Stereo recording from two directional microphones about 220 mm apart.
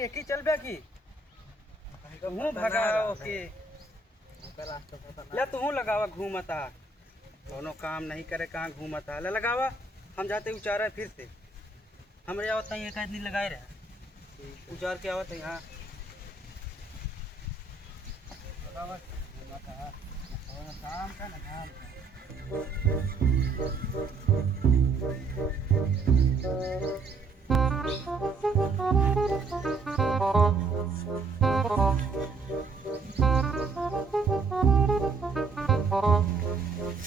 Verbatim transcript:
एकी चलबे की हूँ भगाओ के ले तू लगावा घूमता दोनों काम नहीं करे कहाँ घूमता ले लगावा हम जाते उचारा फिर से हमारे आवत नहीं एक आदमी लगाए रहे उचार के आवत है हाँ लगावा काम का ना काम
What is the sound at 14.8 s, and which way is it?
A man's voice, centre (ahead or behind).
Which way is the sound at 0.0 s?
15° left (ahead or behind).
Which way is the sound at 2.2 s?
10° left (ahead or behind).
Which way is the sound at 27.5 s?
Centre (ahead or behind).